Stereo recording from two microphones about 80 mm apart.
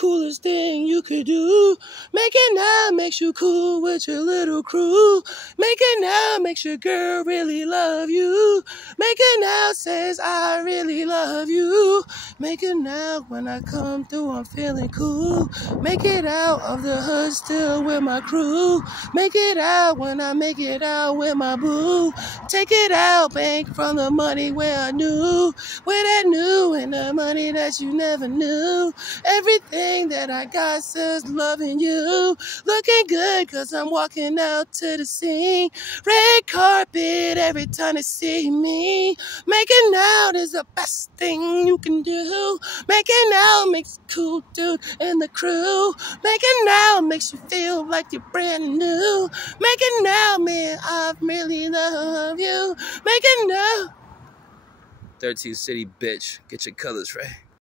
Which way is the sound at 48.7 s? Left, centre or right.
Right.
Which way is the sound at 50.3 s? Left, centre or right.
Right.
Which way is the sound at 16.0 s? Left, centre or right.
Right.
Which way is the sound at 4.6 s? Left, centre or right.
Right.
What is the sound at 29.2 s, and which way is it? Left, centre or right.
Speech, right.